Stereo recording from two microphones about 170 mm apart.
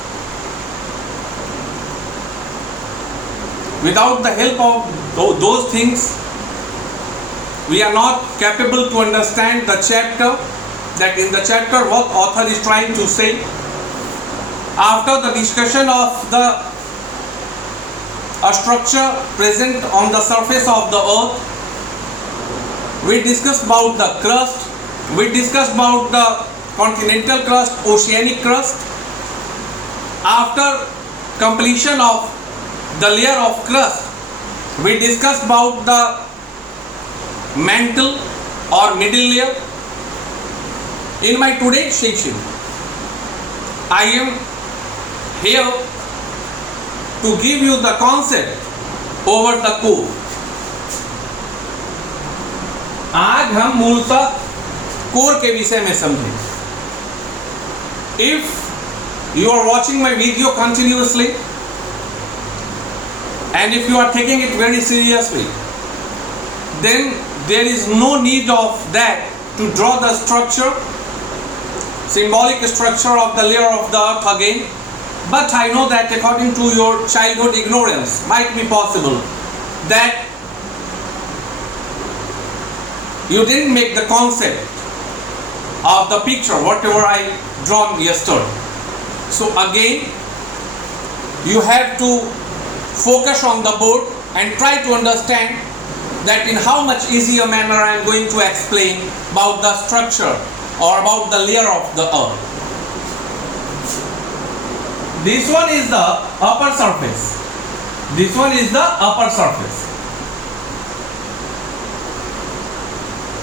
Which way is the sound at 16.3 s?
15° right (ahead or behind).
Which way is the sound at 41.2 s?
15° right (ahead or behind).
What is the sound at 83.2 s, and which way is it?
A man's voice, 20° right (ahead or behind).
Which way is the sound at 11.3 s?
15° right (ahead or behind).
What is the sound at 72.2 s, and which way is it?
A man's voice, 20° right (ahead or behind).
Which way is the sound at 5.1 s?
Centre (ahead or behind).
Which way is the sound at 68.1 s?
5° right (ahead or behind).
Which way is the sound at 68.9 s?
5° right (ahead or behind).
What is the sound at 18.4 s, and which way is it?
Speech, 20° right (ahead or behind).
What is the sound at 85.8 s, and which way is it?
Speech, 10° right (ahead or behind).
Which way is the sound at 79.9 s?
10° right (ahead or behind).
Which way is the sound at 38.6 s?
5° right (ahead or behind).